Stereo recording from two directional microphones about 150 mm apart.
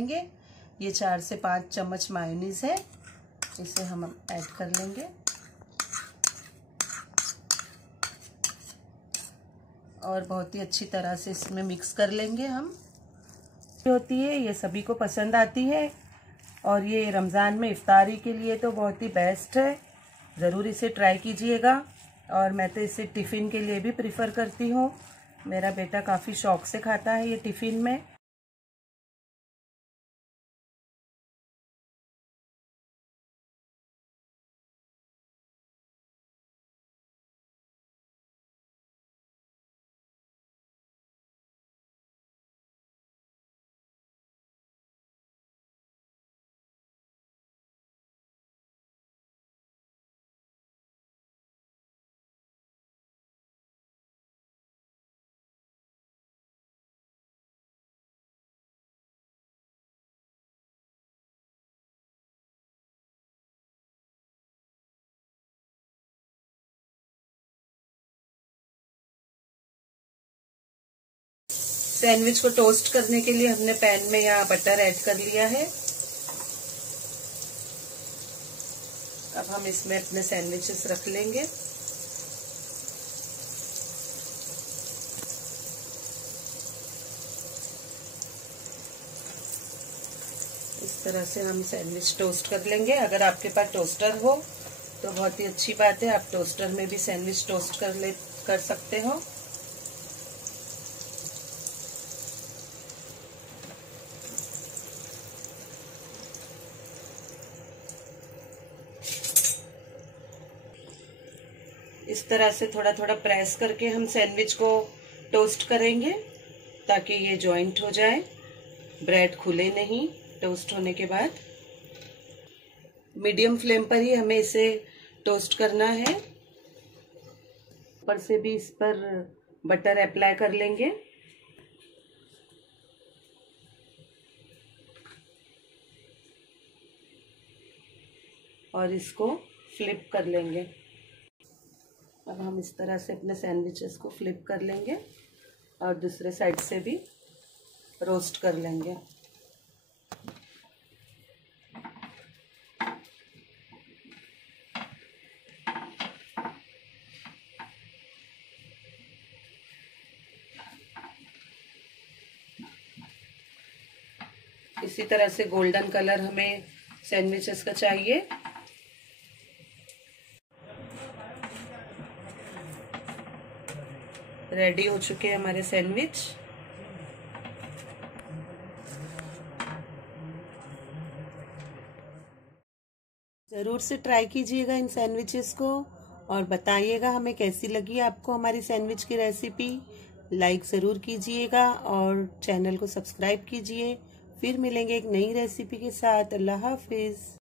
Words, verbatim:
ये चार से पाँच चम्मच मायोनीज है, इसे हम ऐड कर लेंगे और बहुत ही अच्छी तरह से इसमें मिक्स कर लेंगे हम। होती है ये सभी को पसंद आती है और ये रमज़ान में इफ्तारी के लिए तो बहुत ही बेस्ट है, ज़रूर इसे ट्राई कीजिएगा। और मैं तो इसे टिफ़िन के लिए भी प्रिफ़र करती हूँ, मेरा बेटा काफ़ी शौक से खाता है ये टिफ़िन में। सैंडविच को टोस्ट करने के लिए हमने पैन में यहाँ बटर ऐड कर लिया है। अब हम इसमें अपने सैंडविचेस रख लेंगे। इस तरह से हम सैंडविच टोस्ट कर लेंगे। अगर आपके पास टोस्टर हो तो बहुत ही अच्छी बात है, आप टोस्टर में भी सैंडविच टोस्ट कर ले कर सकते हो। इस तरह से थोड़ा थोड़ा प्रेस करके हम सैंडविच को टोस्ट करेंगे ताकि ये जॉइंट हो जाए, ब्रेड खुले नहीं टोस्ट होने के बाद। मीडियम फ्लेम पर ही हमें इसे टोस्ट करना है। ऊपर से भी इस पर बटर अप्लाई कर लेंगे। और इसको फ्लिप कर लेंगे। अब हम इस तरह से अपने सैंडविचेस को फ्लिप कर लेंगे और दूसरे साइड से भी रोस्ट कर लेंगे। इसी तरह से गोल्डन कलर हमें सैंडविचेस का चाहिए। रेडी हो चुके हैं हमारे सैंडविच। ज़रूर से ट्राई कीजिएगा इन सैंडविचेस को और बताइएगा हमें कैसी लगी आपको हमारी सैंडविच की रेसिपी। लाइक ज़रूर कीजिएगा और चैनल को सब्सक्राइब कीजिए। फिर मिलेंगे एक नई रेसिपी के साथ। अल्लाह हाफिज़।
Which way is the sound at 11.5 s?
Centre (ahead or behind).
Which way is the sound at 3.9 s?
10° right (ahead or behind).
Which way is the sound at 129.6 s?
90° right.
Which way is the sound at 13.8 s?
10° right (ahead or behind).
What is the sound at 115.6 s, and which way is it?
Speech, 90° right.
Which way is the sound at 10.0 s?
5° right (ahead or behind).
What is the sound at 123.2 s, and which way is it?
Speech, 90° right.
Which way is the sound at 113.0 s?
90° right.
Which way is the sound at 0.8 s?
Centre (ahead or behind).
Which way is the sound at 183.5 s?
50° left (ahead or behind).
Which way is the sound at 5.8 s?
20° right (ahead or behind).